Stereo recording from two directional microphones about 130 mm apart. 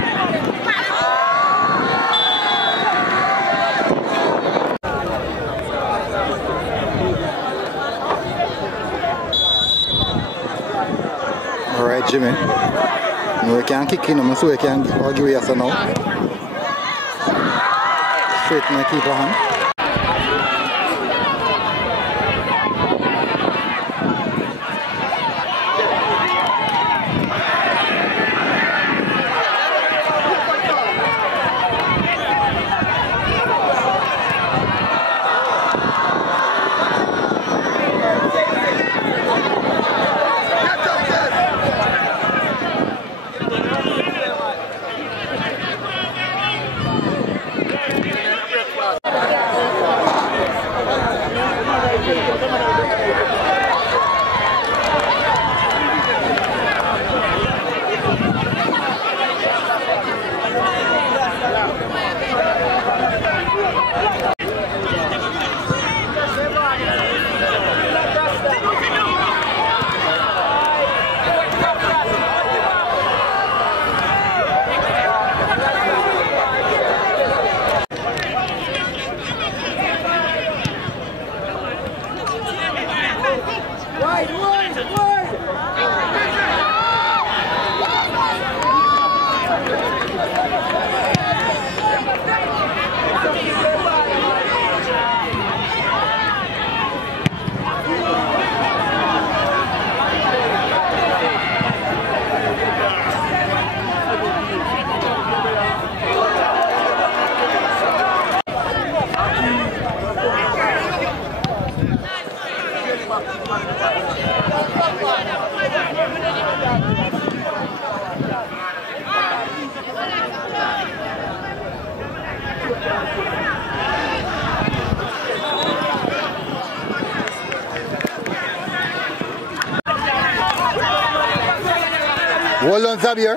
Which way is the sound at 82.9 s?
5° left (ahead or behind).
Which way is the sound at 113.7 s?
35° left (ahead or behind).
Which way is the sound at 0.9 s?
30° left (ahead or behind).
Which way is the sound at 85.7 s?
30° left (ahead or behind).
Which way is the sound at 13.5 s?
Centre (ahead or behind).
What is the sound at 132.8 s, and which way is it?
A man's voice, 5° left (ahead or behind).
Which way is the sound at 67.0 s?
35° left (ahead or behind).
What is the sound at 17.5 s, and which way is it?
Run, 25° left (ahead or behind).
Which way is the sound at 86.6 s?
30° left (ahead or behind).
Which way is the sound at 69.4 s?
20° left (ahead or behind).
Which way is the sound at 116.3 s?
40° left (ahead or behind).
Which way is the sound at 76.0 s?
35° left (ahead or behind).